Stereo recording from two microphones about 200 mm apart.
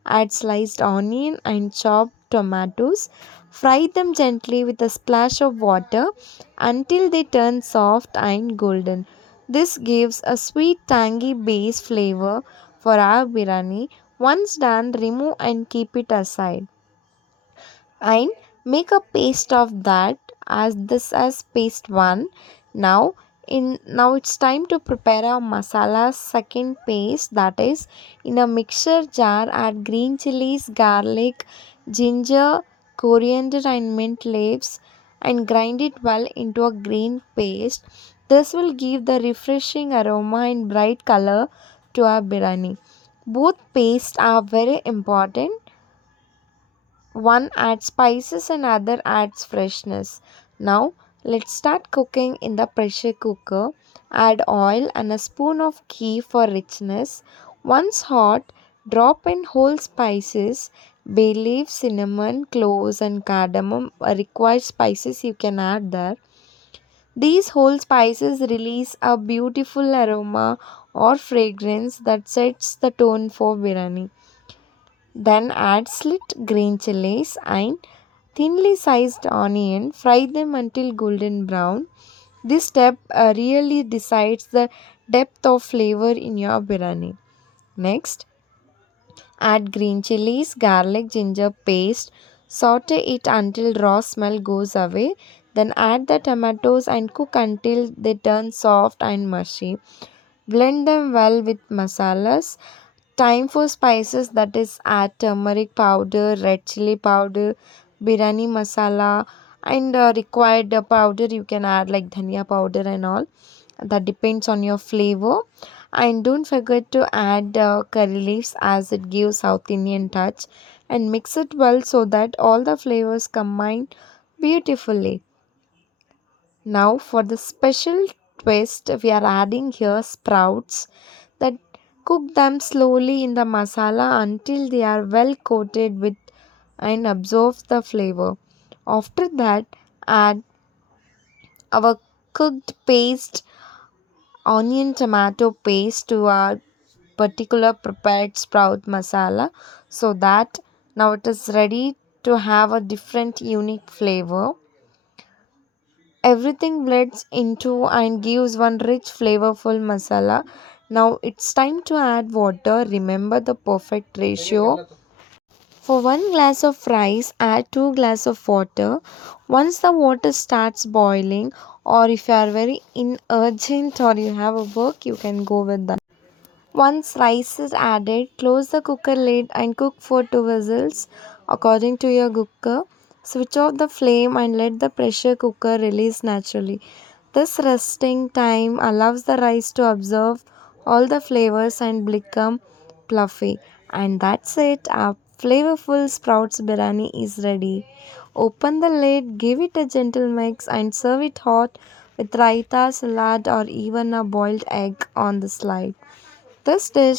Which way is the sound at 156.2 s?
20° left (ahead or behind).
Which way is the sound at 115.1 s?
25° left (ahead or behind).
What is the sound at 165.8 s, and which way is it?
Speech, 20° left (ahead or behind).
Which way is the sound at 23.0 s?
25° left (ahead or behind).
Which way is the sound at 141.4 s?
20° left (ahead or behind).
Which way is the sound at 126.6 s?
25° left (ahead or behind).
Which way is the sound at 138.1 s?
25° left (ahead or behind).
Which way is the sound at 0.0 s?
25° left (ahead or behind).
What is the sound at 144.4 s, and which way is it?
Speech, 20° left (ahead or behind).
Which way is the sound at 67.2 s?
25° left (ahead or behind).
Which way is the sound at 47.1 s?
25° left (ahead or behind).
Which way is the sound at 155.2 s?
20° left (ahead or behind).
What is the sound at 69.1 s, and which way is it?
Speech, 25° left (ahead or behind).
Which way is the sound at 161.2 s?
20° left (ahead or behind).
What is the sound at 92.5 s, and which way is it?
A woman's voice, 25° left (ahead or behind).